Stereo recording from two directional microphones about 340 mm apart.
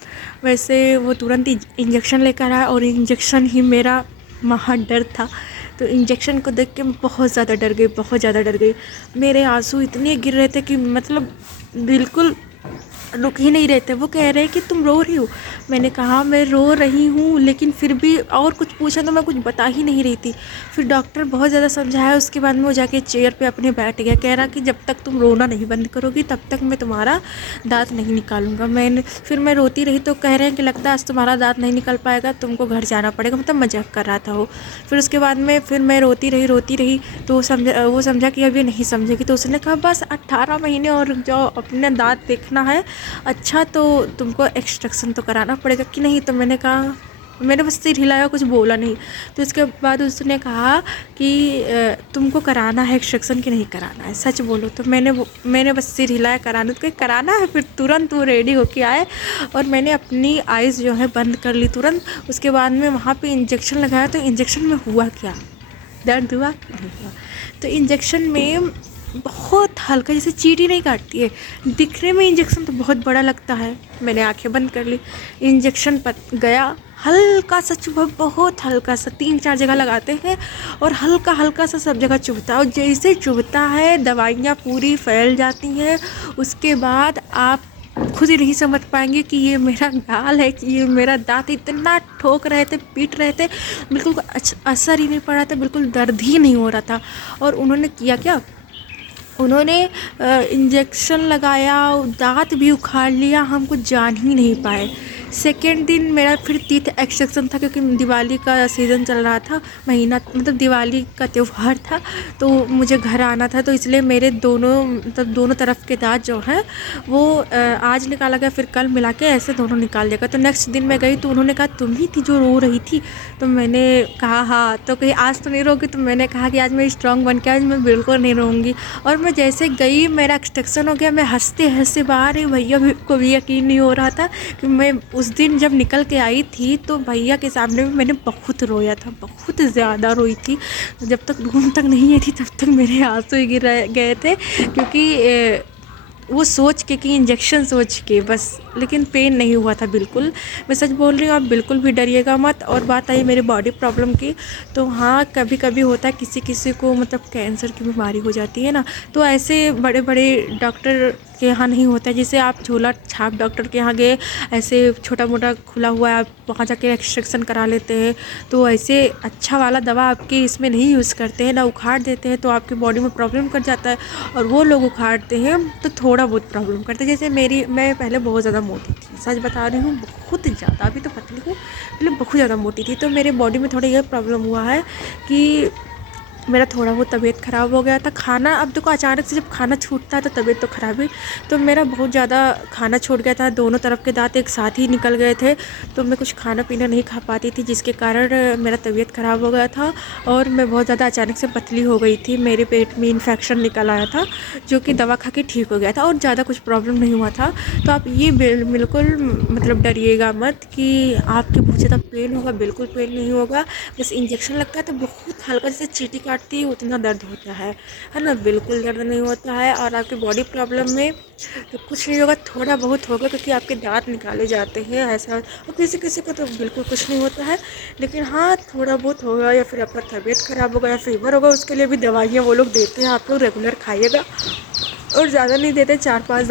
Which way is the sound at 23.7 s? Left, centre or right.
Centre.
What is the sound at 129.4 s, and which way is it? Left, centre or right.
A woman's voice, centre.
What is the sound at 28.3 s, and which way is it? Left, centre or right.
A woman's voice, left.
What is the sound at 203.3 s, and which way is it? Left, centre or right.
Speech, centre.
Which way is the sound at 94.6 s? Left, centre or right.
Centre.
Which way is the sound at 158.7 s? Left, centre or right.
Centre.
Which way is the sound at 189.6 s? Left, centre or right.
Centre.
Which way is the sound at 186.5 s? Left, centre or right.
Centre.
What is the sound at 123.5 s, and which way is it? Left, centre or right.
A woman's voice, centre.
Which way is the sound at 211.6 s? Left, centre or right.
Centre.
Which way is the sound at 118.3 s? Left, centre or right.
Centre.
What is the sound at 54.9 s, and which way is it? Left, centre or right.
Speech, centre.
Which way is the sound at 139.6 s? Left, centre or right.
Centre.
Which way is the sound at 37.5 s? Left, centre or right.
Centre.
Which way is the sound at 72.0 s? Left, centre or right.
Centre.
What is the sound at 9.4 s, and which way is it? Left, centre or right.
A woman's voice, centre.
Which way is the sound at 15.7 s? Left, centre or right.
Centre.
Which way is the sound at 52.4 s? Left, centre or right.
Centre.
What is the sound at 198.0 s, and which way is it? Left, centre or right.
Speech, centre.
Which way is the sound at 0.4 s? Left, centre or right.
Centre.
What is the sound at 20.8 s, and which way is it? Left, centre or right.
A woman's voice, centre.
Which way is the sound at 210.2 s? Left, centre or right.
Centre.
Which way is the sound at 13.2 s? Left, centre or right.
Centre.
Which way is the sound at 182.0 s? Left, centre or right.
Left.